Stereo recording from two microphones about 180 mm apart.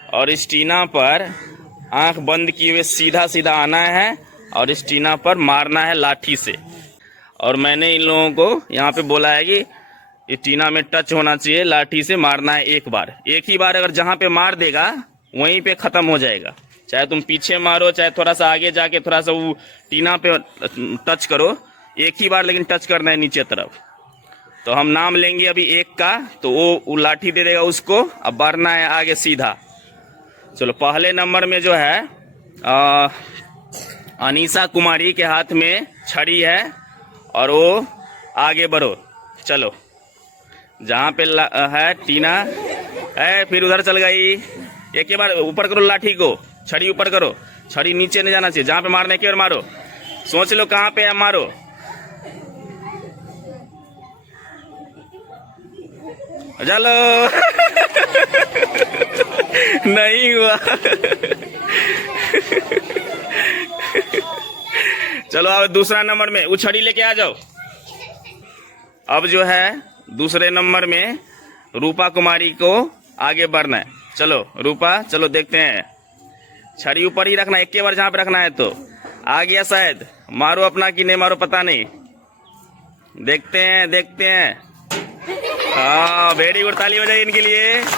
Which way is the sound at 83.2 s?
15° left (ahead or behind).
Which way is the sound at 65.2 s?
15° left (ahead or behind).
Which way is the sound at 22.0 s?
15° left (ahead or behind).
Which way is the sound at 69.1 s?
10° left (ahead or behind).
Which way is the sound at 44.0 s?
15° left (ahead or behind).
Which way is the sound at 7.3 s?
25° left (ahead or behind).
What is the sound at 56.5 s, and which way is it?
Speech, 15° left (ahead or behind).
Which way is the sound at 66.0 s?
15° left (ahead or behind).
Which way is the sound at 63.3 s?
10° left (ahead or behind).